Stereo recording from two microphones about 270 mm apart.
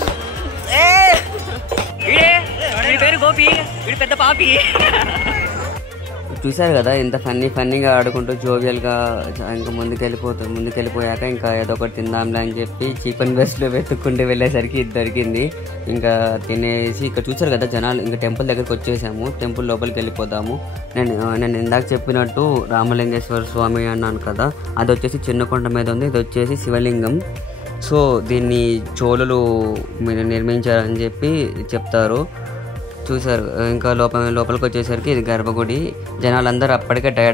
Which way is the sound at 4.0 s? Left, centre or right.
Centre.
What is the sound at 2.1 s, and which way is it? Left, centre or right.
Music, centre.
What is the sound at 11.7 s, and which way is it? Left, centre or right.
Speech, centre.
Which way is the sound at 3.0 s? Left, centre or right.
Left.